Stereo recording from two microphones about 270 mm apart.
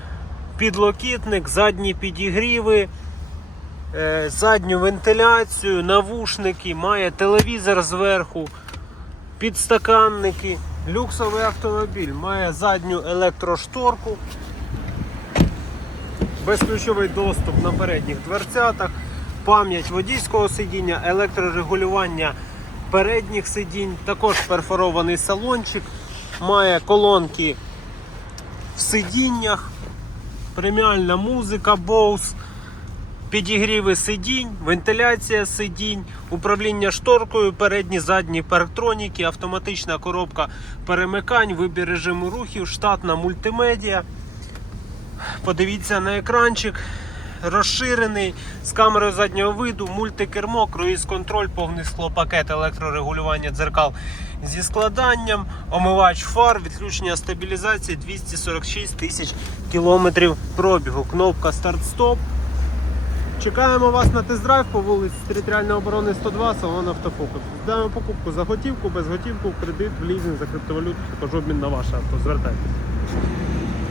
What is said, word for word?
підлокітник, задні підігріви, задню вентиляцію, навушники, має телевізор зверху, підстаканники. Люксовий автомобіль, має задню електрошторку, безключовий доступ на передніх дверцятах, пам'ять водійського сидіння, електрорегулювання передніх сидінь, також перфорований салончик, має колонки в сидіннях, преміальна музика Bose, підігріви сидінь, вентиляція сидінь, управління шторкою, передні, задні парктроніки, автоматична коробка перемикань, вибір режиму рухів, штатна мультимедіа. Подивіться на екранчик, розширений, з камерою заднього виду, мультикермо, круїз-контроль, повний склопакет, електрорегулювання дзеркал зі складанням, омивач фар, відключення стабілізації, двісті сорок шість тисяч кілометрів пробігу, кнопка старт-стоп. Чекаємо вас на тест-драйв по вулиці Територіальної оборони сто два, салон Автофокус. Здаємо покупку за готівку, без готівку, в кредит, в лізинг, за криптовалюту, також обмін на ваше авто. Звертайтеся.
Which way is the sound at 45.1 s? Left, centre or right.
Centre.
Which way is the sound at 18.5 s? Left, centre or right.
Centre.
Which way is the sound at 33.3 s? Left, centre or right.
Centre.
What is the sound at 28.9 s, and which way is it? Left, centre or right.
Speech, centre.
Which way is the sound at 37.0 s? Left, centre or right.
Centre.